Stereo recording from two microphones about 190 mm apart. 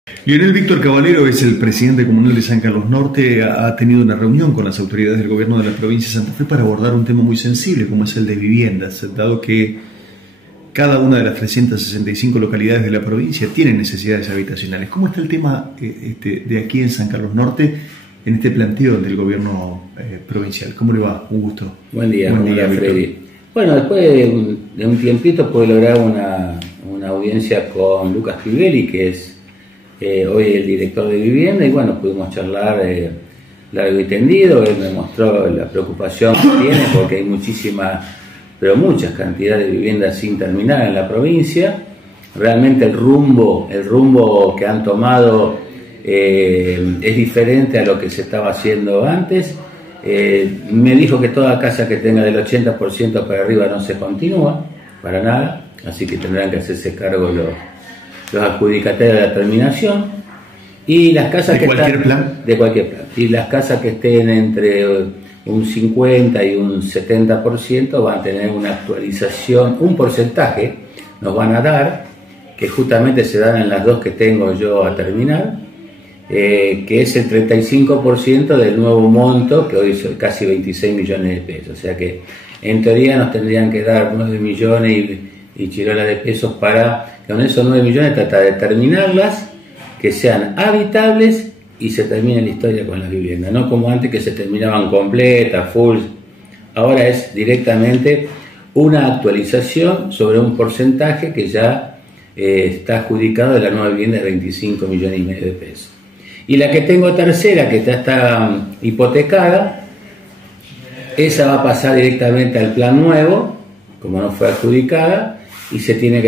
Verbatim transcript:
Leonel Víctor Caballero es el presidente comunal de San Carlos Norte. Ha tenido una reunión con las autoridades del gobierno de la provincia de Santa Fe para abordar un tema muy sensible como es el de viviendas, dado que cada una de las trescientas sesenta y cinco localidades de la provincia tienen necesidades habitacionales. ¿Cómo está el tema este, de aquí en San Carlos Norte en este planteo del gobierno eh, provincial? ¿Cómo le va? Un gusto. Buen día, buen día, Freddy. Bueno, después de un, de un tiempito pude lograr una, una audiencia con Lucas Crivelli, que es Eh, hoy el director de vivienda, y bueno, pudimos charlar eh, largo y tendido. Él me mostró la preocupación que tiene porque hay muchísimas, pero muchas cantidades de viviendas sin terminar en la provincia. Realmente el rumbo, el rumbo que han tomado eh, es diferente a lo que se estaba haciendo antes. Eh, me dijo que toda casa que tenga del ochenta por ciento para arriba no se continúa, para nada, así que tendrán que hacerse cargo los los adjudicatarios de la terminación, y las casas ¿De que cualquier están, plan? de cualquier plan y las casas que estén entre un cincuenta y un setenta por ciento van a tener una actualización, un porcentaje nos van a dar, que justamente se dan en las dos que tengo yo a terminar, eh, que es el treinta y cinco por ciento del nuevo monto, que hoy son casi veintiséis millones de pesos. O sea que en teoría nos tendrían que dar nueve millones y y chirolas de pesos para, con esos nueve millones, tratar de terminarlas, que sean habitables y se termine la historia con las viviendas, no como antes que se terminaban completas, full. Ahora es directamente una actualización sobre un porcentaje que ya eh, está adjudicado de la nueva vivienda de veinticinco millones y medio de pesos. Y la que tengo tercera, que ya está um, hipotecada, esa va a pasar directamente al plan nuevo, como no fue adjudicada, y se tiene que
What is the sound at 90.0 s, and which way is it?
A man's voice, centre (ahead or behind).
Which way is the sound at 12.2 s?
70° right (ahead or behind).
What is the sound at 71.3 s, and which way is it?
Speech, 10° right (ahead or behind).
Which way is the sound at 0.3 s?
70° right (ahead or behind).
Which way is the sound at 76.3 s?
Centre (ahead or behind).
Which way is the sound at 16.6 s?
70° right (ahead or behind).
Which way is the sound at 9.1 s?
70° right (ahead or behind).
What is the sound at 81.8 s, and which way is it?
A man's voice, 5° right (ahead or behind).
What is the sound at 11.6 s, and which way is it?
Speech, 60° right (ahead or behind).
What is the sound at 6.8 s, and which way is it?
A man's voice, 70° right (ahead or behind).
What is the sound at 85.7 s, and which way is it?
A man's voice, 5° right (ahead or behind).